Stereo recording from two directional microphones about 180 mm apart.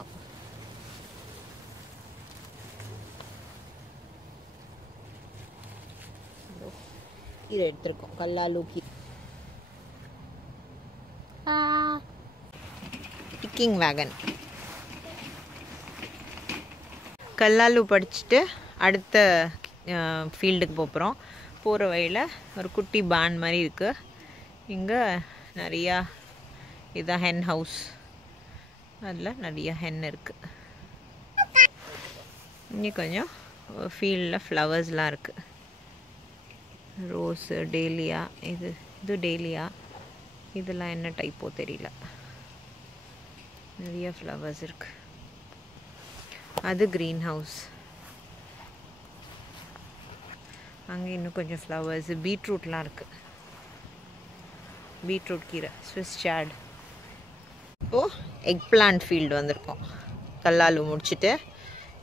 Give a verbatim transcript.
கீரை எடுத்துருக்கோம், கல்லாலு கீரை. டிக்கிங் வேகன். கல்லாலு படிச்சுட்டு அடுத்த ஃபீல்டுக்கு போகிறோம். போகிற வழியில் ஒரு குட்டி பான் மாதிரி இருக்குது. இங்கே நிறையா இதுதான் ஹென் ஹவுஸ். அதில் நிறைய ஹென் இருக்குது. இங்கே கொஞ்சம் ஃபீல்டில் ஃப்ளவர்ஸ்லாம் இருக்குது. Rose, dahlia. இது இது டேலியா. இதெல்லாம் என்ன டைப்போ தெரியல. நிறைய ஃப்ளவர்ஸ் இருக்குது. அது க்ரீன் ஹவுஸ். அங்கே இன்னும் கொஞ்சம் ஃப்ளவர்ஸு, பீட்ரூட்லாம் இருக்குது. பீட்ரூட் கீரை, ஸ்விஸ் சாட். இப்போது எக் பிளான்ட் ஃபீல்டு வந்திருக்கோம். கல்லாலு முடிச்சுட்டு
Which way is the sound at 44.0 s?
Centre (ahead or behind).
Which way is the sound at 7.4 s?
20° left (ahead or behind).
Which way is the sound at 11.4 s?
25° right (ahead or behind).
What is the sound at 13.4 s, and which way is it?
Speech, centre (ahead or behind).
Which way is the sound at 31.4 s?
45° right (ahead or behind).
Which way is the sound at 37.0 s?
5° right (ahead or behind).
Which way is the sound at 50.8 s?
10° left (ahead or behind).